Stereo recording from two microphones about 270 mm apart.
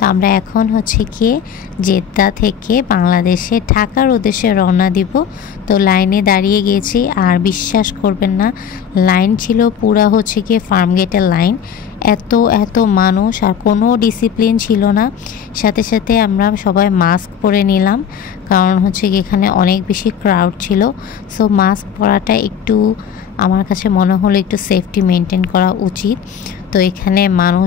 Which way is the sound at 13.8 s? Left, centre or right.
Left.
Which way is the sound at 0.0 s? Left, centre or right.
Left.